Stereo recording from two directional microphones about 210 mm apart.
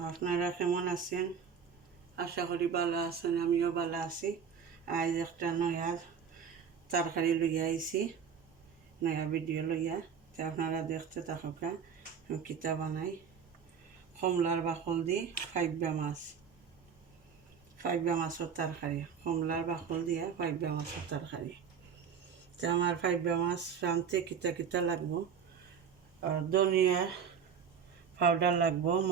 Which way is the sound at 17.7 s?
40° right (ahead or behind).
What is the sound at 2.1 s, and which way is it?
Speech, 50° right (ahead or behind).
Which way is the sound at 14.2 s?
35° right (ahead or behind).